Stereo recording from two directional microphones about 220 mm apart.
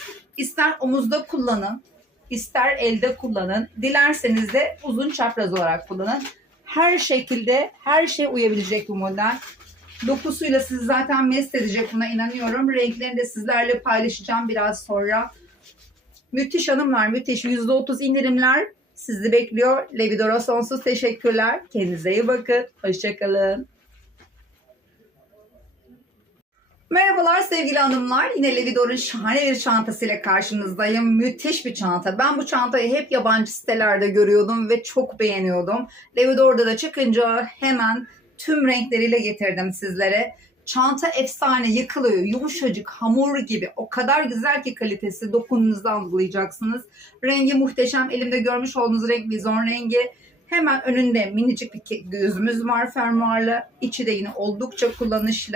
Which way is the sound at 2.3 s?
10° right (ahead or behind).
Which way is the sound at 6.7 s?
15° right (ahead or behind).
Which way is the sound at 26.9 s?
10° right (ahead or behind).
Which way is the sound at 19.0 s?
10° right (ahead or behind).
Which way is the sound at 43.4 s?
10° right (ahead or behind).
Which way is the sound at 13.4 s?
10° right (ahead or behind).